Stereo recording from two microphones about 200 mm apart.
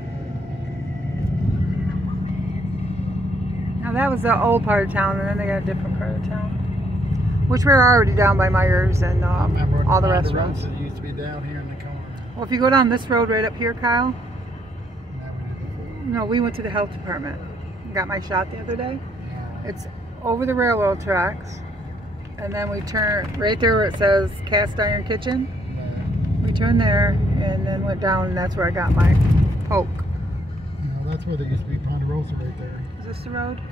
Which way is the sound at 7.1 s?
20° right (ahead or behind).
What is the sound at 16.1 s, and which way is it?
Speech, 20° right (ahead or behind).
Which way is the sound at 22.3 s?
15° right (ahead or behind).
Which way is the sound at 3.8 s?
10° right (ahead or behind).